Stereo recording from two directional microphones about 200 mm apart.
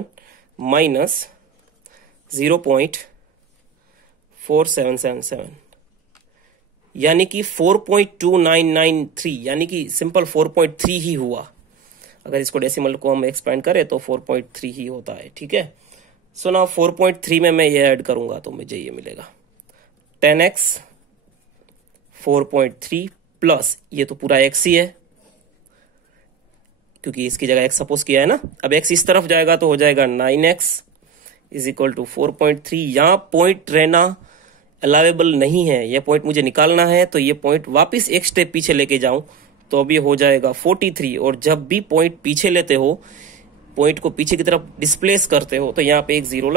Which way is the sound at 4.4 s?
40° right (ahead or behind).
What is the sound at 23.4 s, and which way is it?
A man's voice, 45° right (ahead or behind).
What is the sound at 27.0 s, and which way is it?
A man's voice, 40° right (ahead or behind).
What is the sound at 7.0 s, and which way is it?
Speech, 40° right (ahead or behind).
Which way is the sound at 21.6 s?
45° right (ahead or behind).